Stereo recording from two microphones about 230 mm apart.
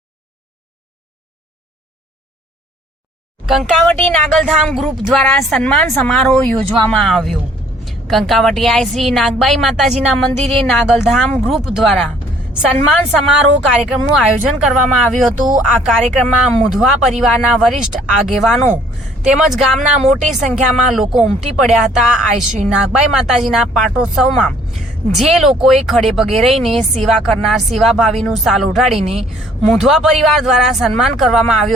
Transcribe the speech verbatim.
Kankavati નાગલધામ group દ્વારા સન્માન સમારોહ યોજવામાં આવ્યો. કંકાવટી આઈ શ્રી નાગબાઈ માતાજીના મંદિરે નાગલધામ ગ્રુપ દ્વારા સન્માન સમારોહ કાર્યક્રમનું આયોજન કરવામાં આવ્યું હતું. આ કાર્યક્રમમાં મુધવા પરિવારના વરિષ્ઠ આગેવાનો તેમજ ગામના મોટી સંખ્યામાં લોકો ઉમટી પડ્યા હતા. આઈ શ્રી નાગબાઈ માતાજીના પાટોત્સવમાં જે લોકોએ ખડે પગે રહીને સેવા કરનાર સેવાભાવીનું સાલ ઉઠાડીને મુધવા પરિવાર દ્વારા સન્માન કરવામાં આવ્યું.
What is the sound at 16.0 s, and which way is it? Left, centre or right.
Speech, centre.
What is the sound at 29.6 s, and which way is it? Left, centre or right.
Speech, centre.